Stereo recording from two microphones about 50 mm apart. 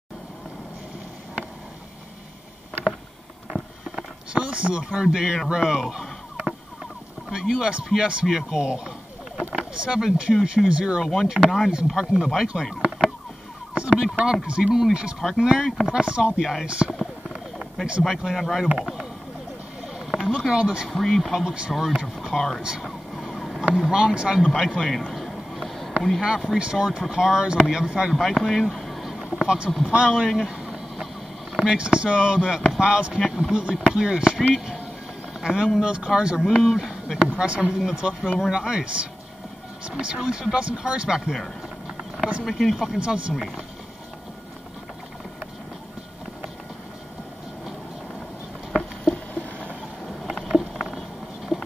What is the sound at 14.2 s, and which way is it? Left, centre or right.
Speech, centre.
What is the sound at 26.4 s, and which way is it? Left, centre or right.
Speech, centre.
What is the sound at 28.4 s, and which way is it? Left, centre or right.
A man's voice, centre.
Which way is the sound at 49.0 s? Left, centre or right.
Left.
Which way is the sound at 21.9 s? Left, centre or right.
Right.